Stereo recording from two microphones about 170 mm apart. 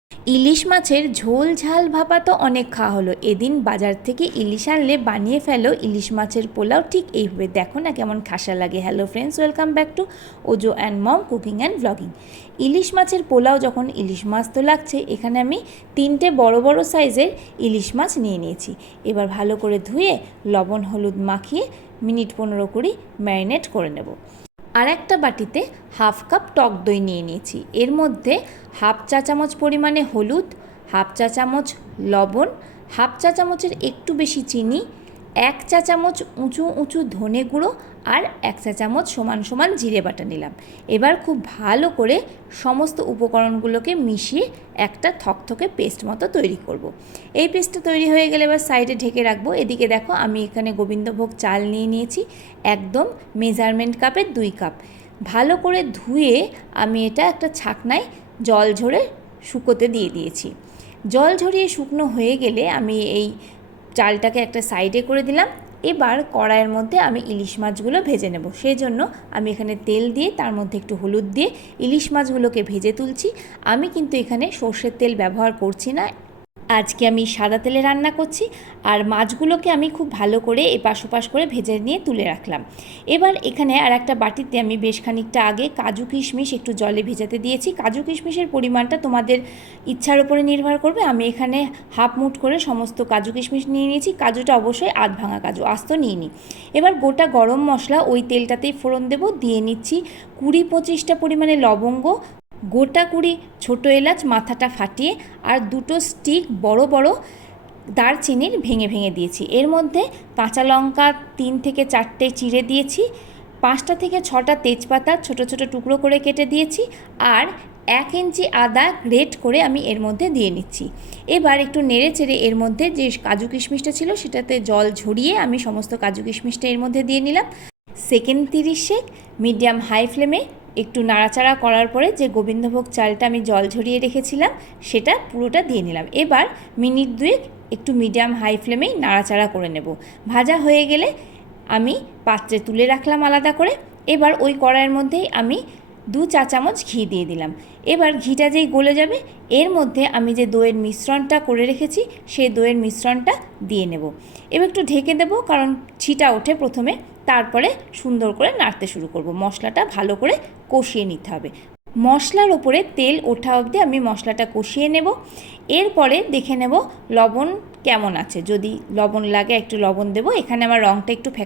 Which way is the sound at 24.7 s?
55° right (ahead or behind).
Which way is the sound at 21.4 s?
40° right (ahead or behind).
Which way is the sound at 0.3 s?
60° right (ahead or behind).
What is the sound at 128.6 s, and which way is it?
A woman's voice, 50° right (ahead or behind).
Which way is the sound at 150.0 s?
50° right (ahead or behind).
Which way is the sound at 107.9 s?
55° right (ahead or behind).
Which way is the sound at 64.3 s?
50° right (ahead or behind).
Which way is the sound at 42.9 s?
45° right (ahead or behind).